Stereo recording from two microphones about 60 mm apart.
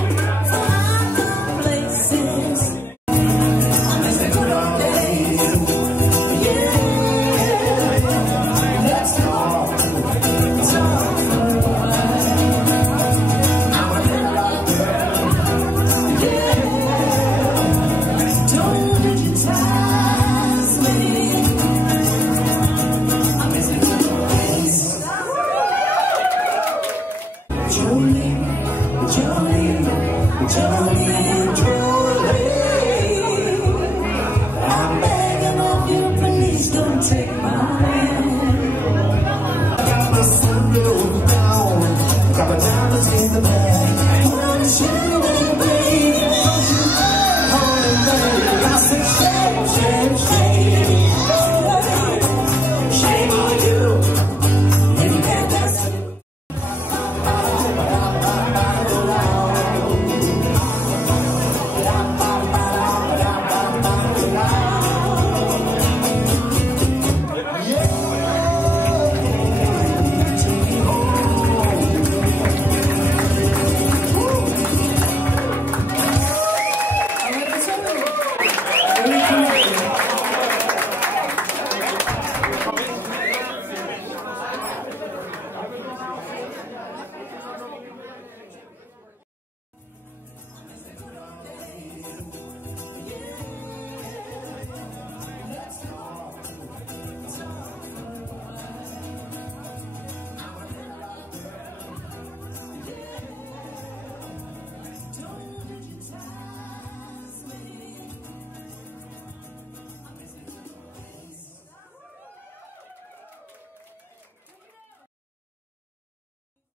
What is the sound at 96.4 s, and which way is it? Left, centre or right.
Music, left.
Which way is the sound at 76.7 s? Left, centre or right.
Left.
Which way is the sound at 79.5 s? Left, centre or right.
Right.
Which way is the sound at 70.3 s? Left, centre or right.
Left.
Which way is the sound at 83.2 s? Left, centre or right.
Right.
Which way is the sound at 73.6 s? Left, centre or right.
Left.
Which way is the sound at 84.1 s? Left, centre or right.
Right.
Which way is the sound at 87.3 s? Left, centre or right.
Right.